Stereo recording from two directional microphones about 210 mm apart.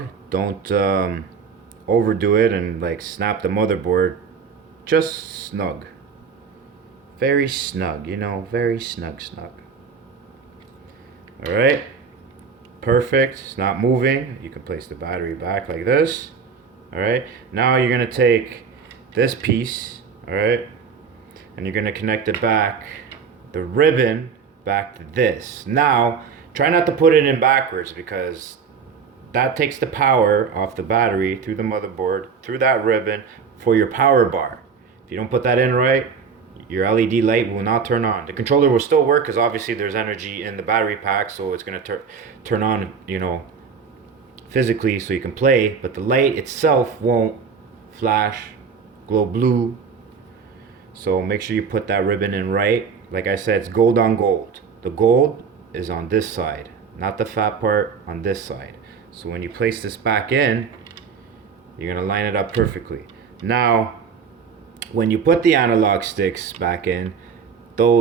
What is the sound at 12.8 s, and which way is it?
Speech, 45° right (ahead or behind).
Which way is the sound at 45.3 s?
35° right (ahead or behind).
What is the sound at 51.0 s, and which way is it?
Speech, 45° right (ahead or behind).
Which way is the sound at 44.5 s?
35° right (ahead or behind).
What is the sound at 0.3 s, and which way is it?
Speech, 40° right (ahead or behind).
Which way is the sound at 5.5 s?
45° right (ahead or behind).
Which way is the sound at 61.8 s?
45° right (ahead or behind).